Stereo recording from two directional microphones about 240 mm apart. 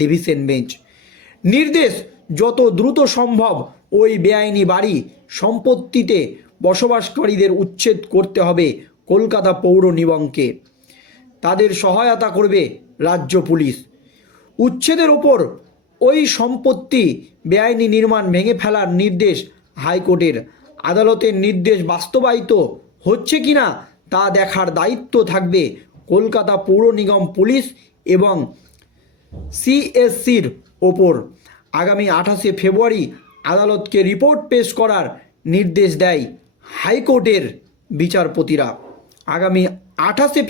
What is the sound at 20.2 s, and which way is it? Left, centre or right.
A man's voice, left.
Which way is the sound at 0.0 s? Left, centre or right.
Left.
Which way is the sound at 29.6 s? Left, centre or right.
Left.